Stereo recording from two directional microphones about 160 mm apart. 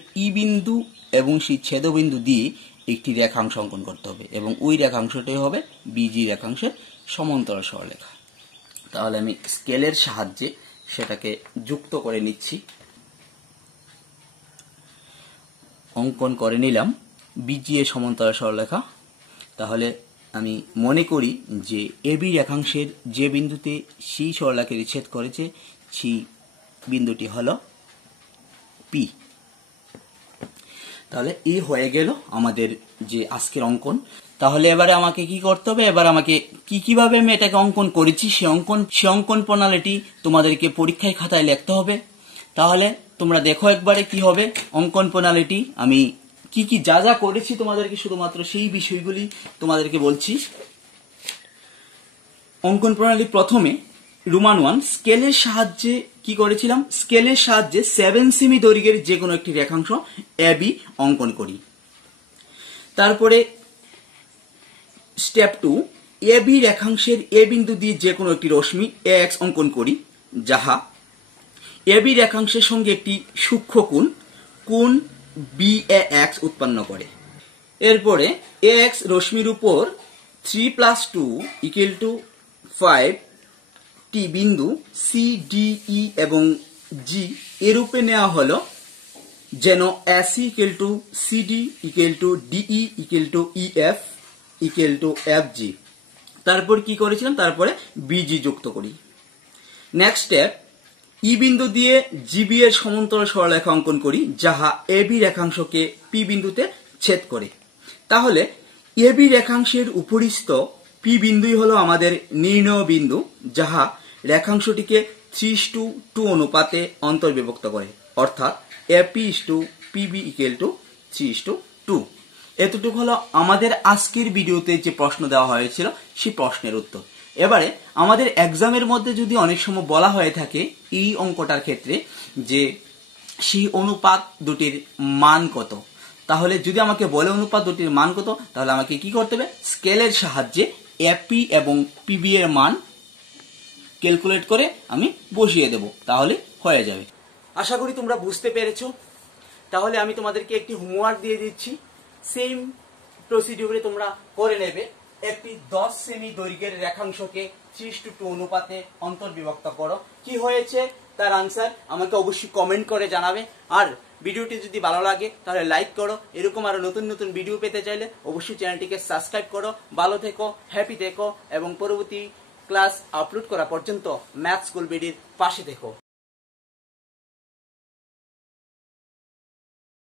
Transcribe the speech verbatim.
ই বিন্দু এবং সেই ছেদবিন্দু দিয়ে একটি রেখাংশ অঙ্কন করতে হবে এবং ওই রেখাংশটাই হবে বিজি রেখাংশের সমান্তরাল সরলরেখা। তাহলে আমি স্কেলের সাহায্যে সেটাকে যুক্ত করে নিচ্ছি। অঙ্কন করে নিলাম বিজি এর সমান্তরাল সরলরেখা। তাহলে আমি মনে করি যে এবি রেখাংশের যে বিন্দুতে সি সরলরেখাটি ছেদ করেছে সেই বিন্দুটি হলো পি। তাহলে এই হয়ে গেল আমাদের যে আজকের অঙ্কন। তাহলে এবারে আমাকে কি করতে হবে, এবার আমাকে কি কিভাবে আমি এটাকে অঙ্কন করেছি সে অঙ্কন সে অঙ্কন প্রণালীটি তোমাদেরকে পরীক্ষায় খাতায় লিখতে হবে। তাহলে তোমরা দেখো একবারে কি হবে অঙ্কন প্রণালীটি। আমি কি কি যা যা করেছি তোমাদেরকে শুধুমাত্র সেই বিষয়গুলি তোমাদেরকে বলছি। অঙ্কন প্রণালী প্রথমে রোমান ওয়ান স্কেলের সাহায্যে কি করেছিলাম, স্কেলের সাহায্যে সেভেন সেমি দৈর্ঘ্যের যে কোনো একটি রেখাংশ এবি অঙ্কন করি। তারপরে স্টেপ টু এবি রেখাংশের এ বিন্দু দিয়ে যে কোনো একটি রশ্মি এ এক্স অঙ্কন করি, যাহা এবি রেখাংশের সঙ্গে একটি সূক্ষ্ম কোণ কোণ বি এ এক্স উৎপন্ন করে। এরপরে এ এক্স রশ্মির উপর three plus two equal to five টি বিন্দু সি ডি ই এবং জি এরূপে নেওয়া হলো যেন AC equal to CD equal to DE equal to EF equal to F G. তারপর কি করেছিলাম, তারপরে বিজি যুক্ত করি। নেক্সট স্টেপ ই বিন্দু দিয়ে জিবি এর সমান্তরাল সরলরেখা অঙ্কন করি, যাহা এবি রেখাংশকে পি বিন্দুতে ছেদ করে। তাহলে এবি রেখাংশের উপরিস্থ পি বিন্দুই হলো আমাদের নির্ণয় বিন্দু, যাহা রেখাংশটিকে থ্রি টু টু অনুপাতে অন্তর্বিভক্ত করে, অর্থাৎ AP is to PB equal to three is to two. এতটুকু হলো আমাদের আজকের ভিডিওতে যে প্রশ্ন দেওয়া হয়েছিল সেই প্রশ্নের উত্তর। এবারে আমাদের এক্সামের মধ্যে যদি অনেক সময় বলা হয়ে থাকে এই অঙ্কটার ক্ষেত্রে যে সেই অনুপাত দুটির মান কত, তাহলে যদি আমাকে বলে অনুপাত দুটির মান কত, তাহলে আমাকে কি করতে হবে, স্কেলের সাহায্যে এপি এবং পিবি এর মান ক্যালকুলেট করে আমি বসিয়ে দেব, তাহলে হয়ে যাবে। আশা করি তোমরা বুঝতে পেরেছো। তাহলে আমি তোমাদেরকে একটি হোমওয়ার্ক দিয়ে দিচ্ছি, সেম প্রসিডিউরে তোমরা করে নেবে। একটি দশ সেমি দৈর্ঘ্যের রেখাংশকে থ্রি টু টু অনুপাতে অন্তর্বিভক্ত করো। কি হয়েছে তার আনসার আমাকে অবশ্যই কমেন্ট করে জানাবে। আর ভিডিওটি যদি ভালো লাগে তাহলে লাইক করো। এরকম আরো নতুন নতুন ভিডিও পেতে চাইলে অবশ্যই চ্যানেলটিকে সাবস্ক্রাইব করো। ভালো থেকো, হ্যাপি থেকো এবং পরবর্তী ক্লাস আপলোড করা পর্যন্ত ম্যাথ স্কুল বিডির পাশে থেকো।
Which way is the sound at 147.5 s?
Centre (ahead or behind).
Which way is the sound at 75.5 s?
30° right (ahead or behind).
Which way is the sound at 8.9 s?
25° right (ahead or behind).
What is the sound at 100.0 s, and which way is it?
Speech, 25° right (ahead or behind).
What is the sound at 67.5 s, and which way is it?
Speech, 30° right (ahead or behind).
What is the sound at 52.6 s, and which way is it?
Speech, 35° right (ahead or behind).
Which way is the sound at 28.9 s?
55° right (ahead or behind).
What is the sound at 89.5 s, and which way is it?
Speech, 25° right (ahead or behind).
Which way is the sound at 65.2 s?
35° right (ahead or behind).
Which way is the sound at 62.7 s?
30° right (ahead or behind).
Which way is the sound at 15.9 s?
25° right (ahead or behind).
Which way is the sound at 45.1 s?
30° right (ahead or behind).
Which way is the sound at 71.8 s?
30° right (ahead or behind).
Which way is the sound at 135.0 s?
25° right (ahead or behind).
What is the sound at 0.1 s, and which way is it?
Speech, 40° right (ahead or behind).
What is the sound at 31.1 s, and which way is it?
Speech, 25° right (ahead or behind).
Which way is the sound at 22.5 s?
45° right (ahead or behind).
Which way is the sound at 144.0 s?
35° right (ahead or behind).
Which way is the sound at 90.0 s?
25° right (ahead or behind).